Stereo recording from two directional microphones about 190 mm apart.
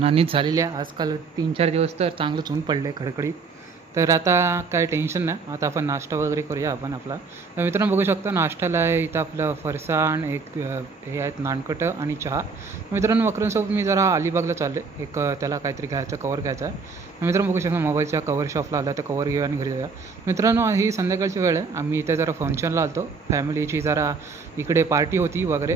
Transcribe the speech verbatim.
नानीच झालेली आहे. आजकाल तीन चार दिवस तर चांगलंच ऊन पडलं आहे कडकडीत. तर आता काय टेन्शन नाही. आता आपण नाश्ता वगैरे करूया आपण आपला. तर मित्रांनो बघू शकता नाश्त्याला आहे इथं आपलं फरसाण, एक हे आहेत नानकटं आणि चहा. मित्रांनो वक्रांसोबत मी जरा अलिबागला चाललो आहे. एक त्याला काहीतरी घ्यायचं, कवर घ्यायचं आहे. मित्रांनो बघू शकता मोबाईलच्या कवर शॉपला आला तर कवर घेऊया आणि घरी जाऊया. मित्रांनो ही संध्याकाळची वेळ आहे. आम्ही इथे जरा फंक्शनला आलो. फॅमिलीची जरा इकडे पार्टी होती वगैरे.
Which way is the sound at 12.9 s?
15° right (ahead or behind).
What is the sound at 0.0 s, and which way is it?
Speech, 30° right (ahead or behind).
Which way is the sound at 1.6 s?
35° right (ahead or behind).